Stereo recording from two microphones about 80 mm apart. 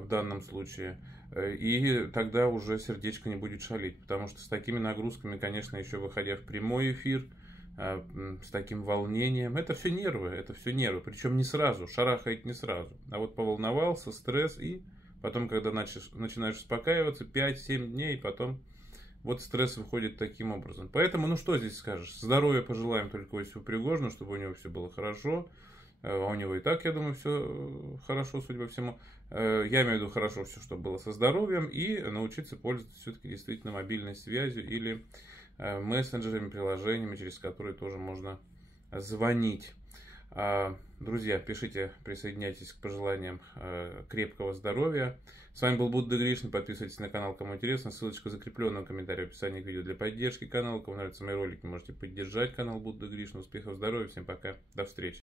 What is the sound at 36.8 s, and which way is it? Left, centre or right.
Speech, right.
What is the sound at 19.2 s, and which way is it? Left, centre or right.
Speech, right.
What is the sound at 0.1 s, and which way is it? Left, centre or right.
Speech, right.